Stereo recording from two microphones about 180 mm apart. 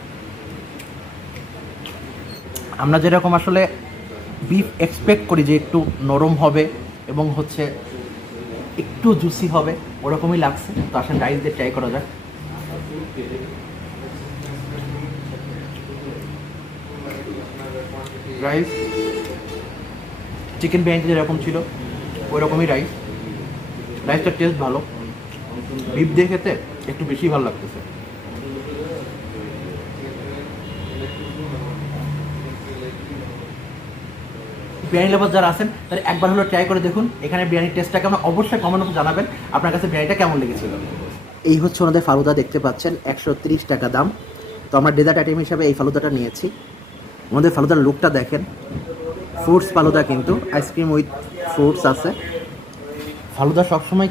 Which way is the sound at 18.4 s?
5° left (ahead or behind).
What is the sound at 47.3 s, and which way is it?
Speech, 15° left (ahead or behind).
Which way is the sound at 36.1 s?
10° left (ahead or behind).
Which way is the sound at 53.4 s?
25° right (ahead or behind).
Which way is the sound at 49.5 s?
15° left (ahead or behind).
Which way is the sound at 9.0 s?
5° left (ahead or behind).